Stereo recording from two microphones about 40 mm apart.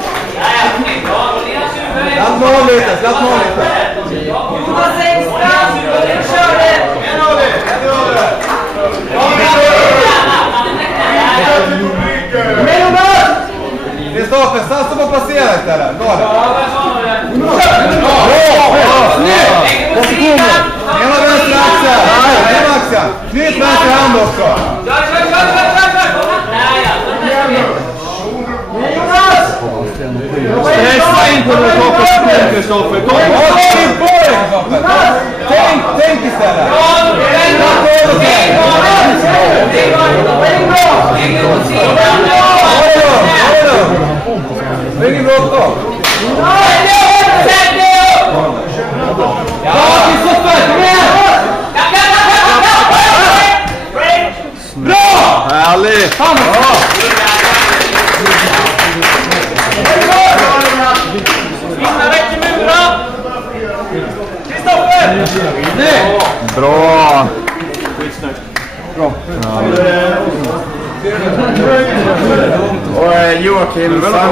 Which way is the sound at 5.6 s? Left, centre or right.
Centre.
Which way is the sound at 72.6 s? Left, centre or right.
Centre.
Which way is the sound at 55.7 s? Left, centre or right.
Centre.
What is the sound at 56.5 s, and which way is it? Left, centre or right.
Clapping, centre.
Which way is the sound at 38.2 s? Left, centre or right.
Centre.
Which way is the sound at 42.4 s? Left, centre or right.
Centre.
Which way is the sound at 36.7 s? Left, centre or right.
Centre.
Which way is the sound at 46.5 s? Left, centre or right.
Centre.